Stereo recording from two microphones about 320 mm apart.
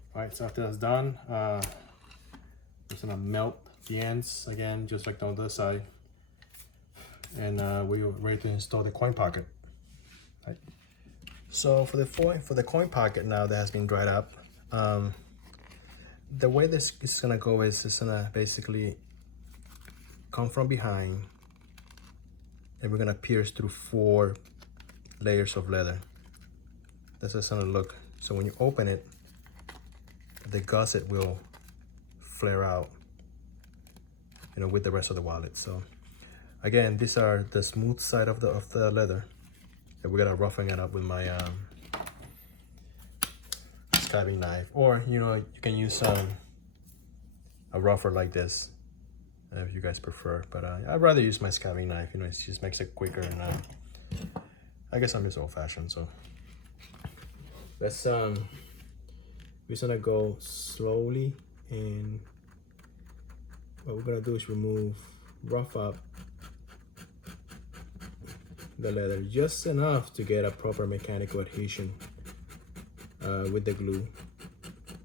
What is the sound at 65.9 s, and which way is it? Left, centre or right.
Rub, centre.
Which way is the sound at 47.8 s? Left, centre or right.
Centre.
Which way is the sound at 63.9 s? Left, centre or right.
Centre.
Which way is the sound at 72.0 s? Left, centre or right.
Centre.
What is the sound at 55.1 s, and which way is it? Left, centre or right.
Speech, centre.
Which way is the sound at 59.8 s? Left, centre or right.
Centre.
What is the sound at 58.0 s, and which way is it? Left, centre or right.
Speech, centre.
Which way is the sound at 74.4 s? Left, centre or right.
Centre.